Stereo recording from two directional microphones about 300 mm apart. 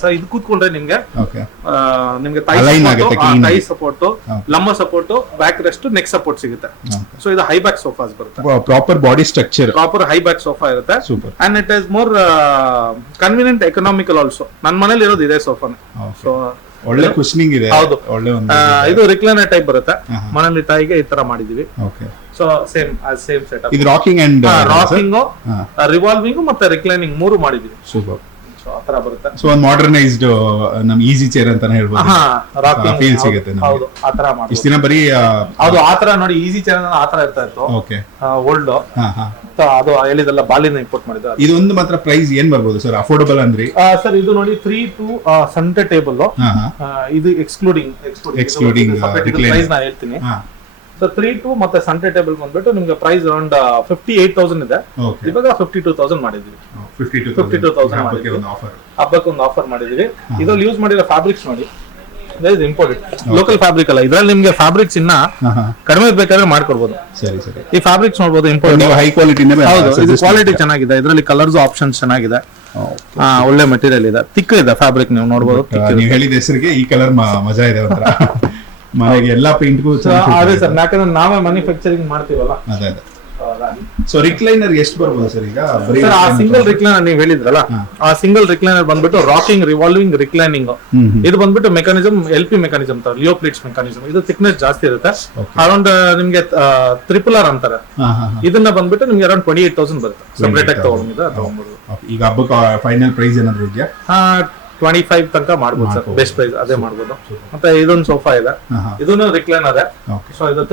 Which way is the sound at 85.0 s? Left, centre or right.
Centre.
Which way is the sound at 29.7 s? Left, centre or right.
Centre.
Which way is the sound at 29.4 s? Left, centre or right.
Right.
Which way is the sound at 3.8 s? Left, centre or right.
Right.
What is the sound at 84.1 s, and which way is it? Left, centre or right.
Speech, centre.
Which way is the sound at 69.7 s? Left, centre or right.
Centre.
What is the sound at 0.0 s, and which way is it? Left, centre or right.
Speech, centre.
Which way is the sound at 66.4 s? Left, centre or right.
Centre.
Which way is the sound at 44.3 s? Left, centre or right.
Centre.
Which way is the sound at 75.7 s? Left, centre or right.
Centre.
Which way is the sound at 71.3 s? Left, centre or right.
Centre.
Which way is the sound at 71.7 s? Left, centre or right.
Centre.